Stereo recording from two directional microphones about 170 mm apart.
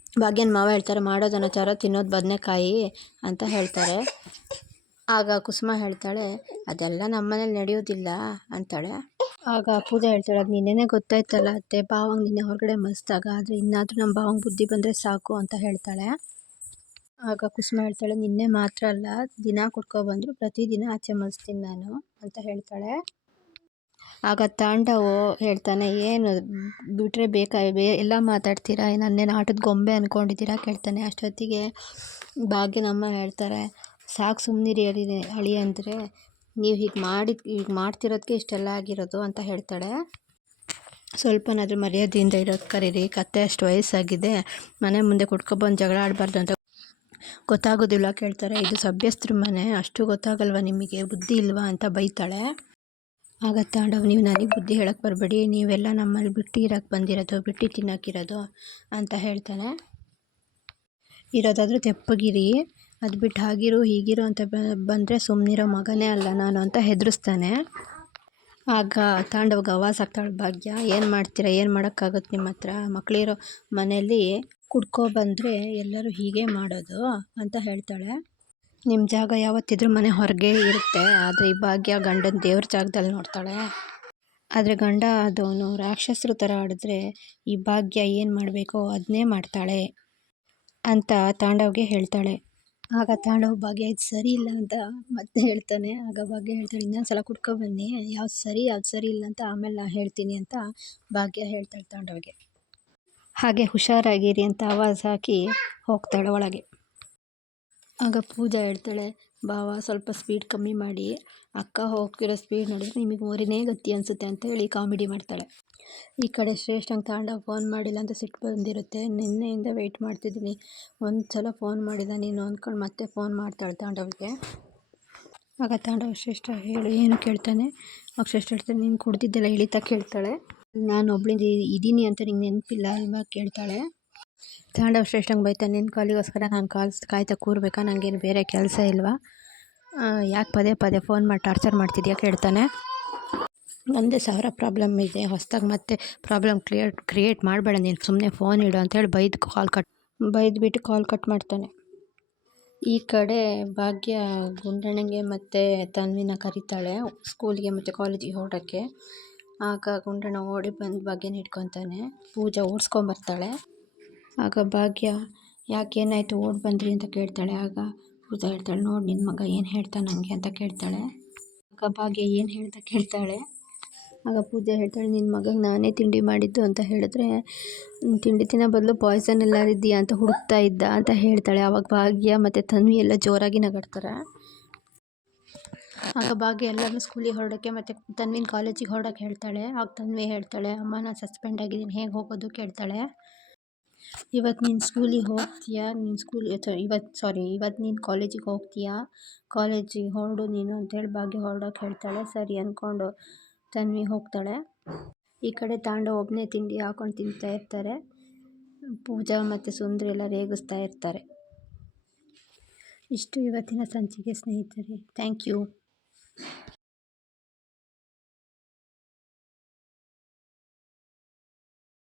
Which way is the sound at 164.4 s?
55° left (ahead or behind).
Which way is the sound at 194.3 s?
40° left (ahead or behind).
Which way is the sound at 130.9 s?
40° left (ahead or behind).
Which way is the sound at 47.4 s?
80° left.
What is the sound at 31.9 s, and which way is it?
Speech, 20° left (ahead or behind).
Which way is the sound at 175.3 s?
30° left (ahead or behind).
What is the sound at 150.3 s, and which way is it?
Speech, 40° left (ahead or behind).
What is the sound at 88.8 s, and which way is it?
A woman's voice, 45° left (ahead or behind).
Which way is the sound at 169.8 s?
35° left (ahead or behind).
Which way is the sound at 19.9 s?
40° left (ahead or behind).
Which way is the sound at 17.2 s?
25° left (ahead or behind).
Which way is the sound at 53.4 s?
50° left (ahead or behind).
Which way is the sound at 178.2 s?
50° left (ahead or behind).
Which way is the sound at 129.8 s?
25° left (ahead or behind).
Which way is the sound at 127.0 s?
65° left (ahead or behind).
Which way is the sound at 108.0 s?
45° left (ahead or behind).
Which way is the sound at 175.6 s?
50° left (ahead or behind).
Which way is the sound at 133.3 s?
40° left (ahead or behind).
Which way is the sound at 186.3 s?
35° left (ahead or behind).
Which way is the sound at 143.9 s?
40° left (ahead or behind).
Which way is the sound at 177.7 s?
50° left (ahead or behind).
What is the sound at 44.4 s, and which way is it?
Speech, 55° left (ahead or behind).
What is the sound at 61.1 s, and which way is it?
Speech, 40° left (ahead or behind).